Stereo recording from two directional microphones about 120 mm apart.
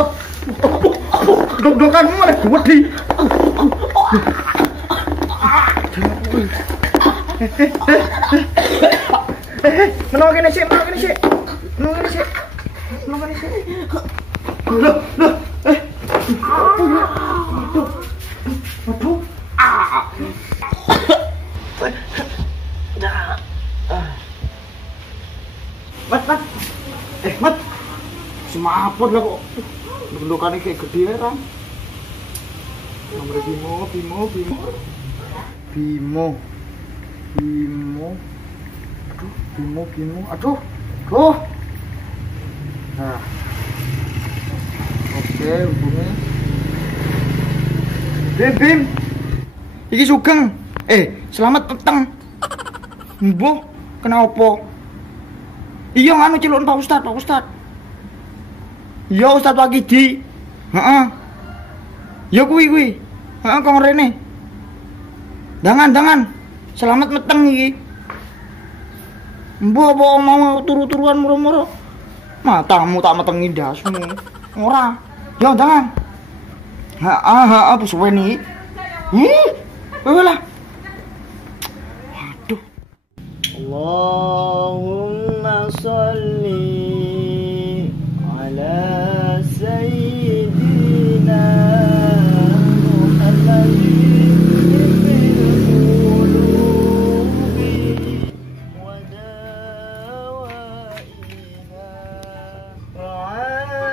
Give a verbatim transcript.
Dok-dokanmu malah wedi. Eh, menang kene sik, menang kene sik. Menang kene sik. Menang kene sik. Loh, loh. Eh. Aduh. Aduh. Ah. Dah. Mat, mat. Eh, mat. Semaput lah kok. Dok-dokane kayak gede kan. Nomor Bimo, Bimo, Bimo. Bimo. Bimo. Aduh, Bimo, Bimo. Aduh. Tuh. Nah. Oke, hubungi. Bim, Bim. Iki Sugeng. Eh, selamat petang. Mbah, kenapa? Iya nganu celuk Pak Ustad, Pak Ustad. Iya Ustad Pak Kidi. Heeh. Ya kuwi kuwi. Heeh, kok rene. Dangan, dangan. Selamat meteng iki. Mbah apa mau turu-turuan muro-muro? Matamu tak metengi ndasmu. Ora. Ya dangan. Heeh, heeh, wis suweni. Ih, kowe lah. Waduh. Allahumma sholli ala sayyidina Muhammadin fil qulubi wa dawaiha.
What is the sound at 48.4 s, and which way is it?
Speech, 20° right (ahead or behind).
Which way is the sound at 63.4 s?
50° right (ahead or behind).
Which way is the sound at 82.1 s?
65° right (ahead or behind).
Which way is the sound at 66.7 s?
55° right (ahead or behind).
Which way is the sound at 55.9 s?
55° right (ahead or behind).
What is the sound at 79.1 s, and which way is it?
Speech, 65° right (ahead or behind).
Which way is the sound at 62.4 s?
55° right (ahead or behind).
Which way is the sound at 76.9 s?
70° right (ahead or behind).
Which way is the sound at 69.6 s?
50° right (ahead or behind).